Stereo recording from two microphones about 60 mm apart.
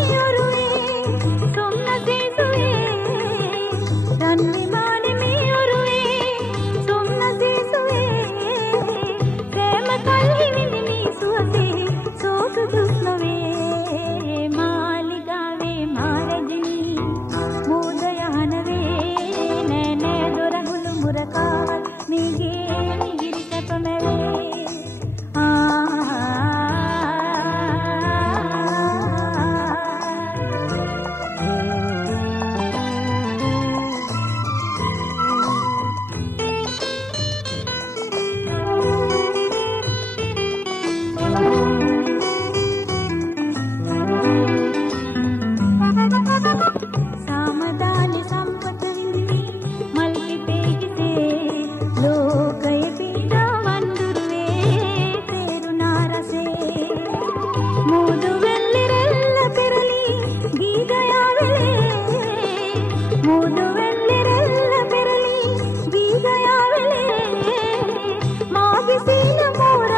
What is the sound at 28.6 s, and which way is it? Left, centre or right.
Music, left.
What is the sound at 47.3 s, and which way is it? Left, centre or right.
Music, left.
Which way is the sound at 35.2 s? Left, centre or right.
Left.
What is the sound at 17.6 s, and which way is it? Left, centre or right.
Music, left.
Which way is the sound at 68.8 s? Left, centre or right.
Left.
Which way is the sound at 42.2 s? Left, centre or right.
Left.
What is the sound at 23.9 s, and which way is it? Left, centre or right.
Music, left.